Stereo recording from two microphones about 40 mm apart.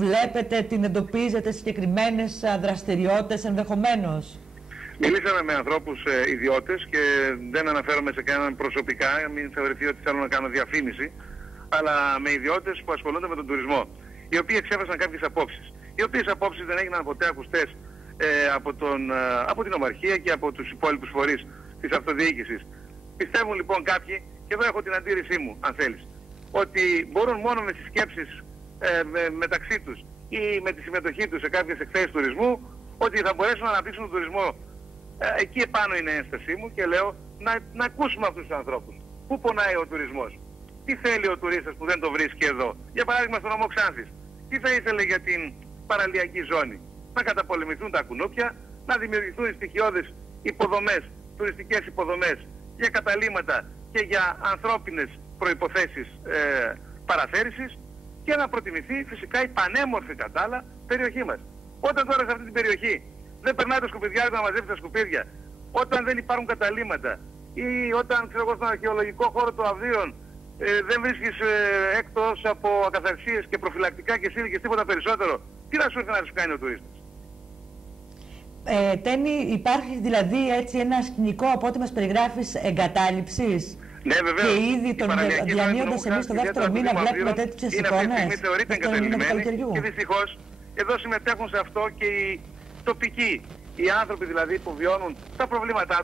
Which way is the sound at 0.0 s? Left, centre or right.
Centre.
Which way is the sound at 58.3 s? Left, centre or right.
Centre.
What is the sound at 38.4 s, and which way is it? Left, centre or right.
A man's voice, centre.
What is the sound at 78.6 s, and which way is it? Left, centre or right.
A woman's voice, centre.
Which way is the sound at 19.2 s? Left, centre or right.
Centre.